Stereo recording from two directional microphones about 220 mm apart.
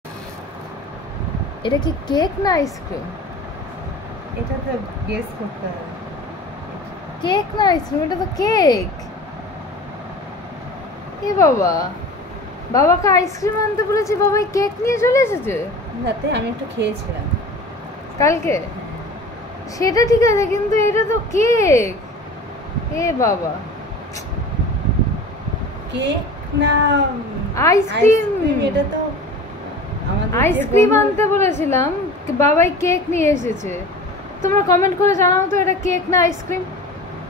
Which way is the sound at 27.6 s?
15° left (ahead or behind).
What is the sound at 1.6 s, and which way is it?
Speech, 20° left (ahead or behind).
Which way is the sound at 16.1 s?
55° right (ahead or behind).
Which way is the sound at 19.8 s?
15° left (ahead or behind).